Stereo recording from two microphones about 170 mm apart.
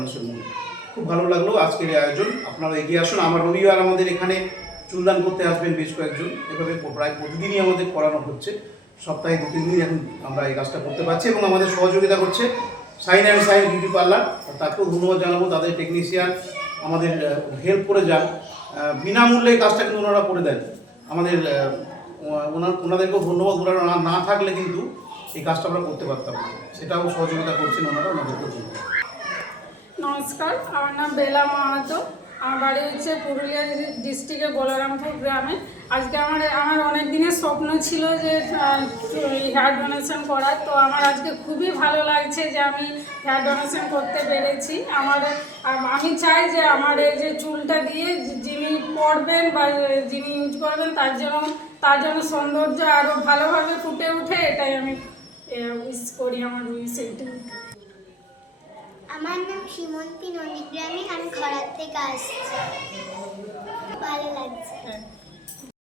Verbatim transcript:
খুব ভালো লাগলো আজকের আয়োজন। আপনারা এগিয়ে আসুন। আমার রবিবার আমাদের এখানে চুলদান করতে আসবেন বেশ কয়েকজন, এভাবে প্রায় প্রতিদিনই আমাদের করানো হচ্ছে। সপ্তাহে দু তিন দিন এখন আমরা এই কাজটা করতে পারছি এবং আমাদের সহযোগিতা করছে sign and sign beauty parlour. তাকেও ধন্যবাদ জানাবো, তাদের টেকনিশিয়ান আমাদের হেল্প করে যান, বিনামূল্যে কাজটা কিন্তু ওনারা করে দেন। আমাদের ওনার ওনাদেরকেও ধন্যবাদ, ওনারা না থাকলে কিন্তু এই কাজটা আমরা করতে পারতাম না, সেটাও সহযোগিতা করছেন ওনারা, ওনাদেরকেও ধন্যবাদ। নমস্কার, আমার নাম বেলা মাহাতো, আমার বাড়ি হচ্ছে পুরুলিয়া ডিস্ট্রিক্টের বলরামপুর গ্রামে। আজকে আমার আমার অনেক দিনের স্বপ্ন ছিল যে হেয়ার ডোনেশন করার, তো আমার আজকে খুবই ভালো লাগছে যে আমি হেয়ার ডোনেশন করতে পেরেছি। আমার আমি চাই যে আমার এই যে চুলটা দিয়ে যিনি পরবেন বা যিনি ইউজ করবেন তার জন্য তার জন্য সৌন্দর্য আরও ভালোভাবে ফুটে উঠে, এটাই আমি উইশ করি। আমার উইশ এইটাই। আমার নাম সীমন্তী নন্দীগ্রামী, আমি খড়ার থেকে আসছি। ভালো লাগছে।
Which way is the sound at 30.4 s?
15° left (ahead or behind).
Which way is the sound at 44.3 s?
15° left (ahead or behind).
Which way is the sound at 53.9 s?
15° left (ahead or behind).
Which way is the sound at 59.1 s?
10° right (ahead or behind).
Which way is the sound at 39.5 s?
15° left (ahead or behind).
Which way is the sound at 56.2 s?
15° left (ahead or behind).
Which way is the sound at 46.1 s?
15° left (ahead or behind).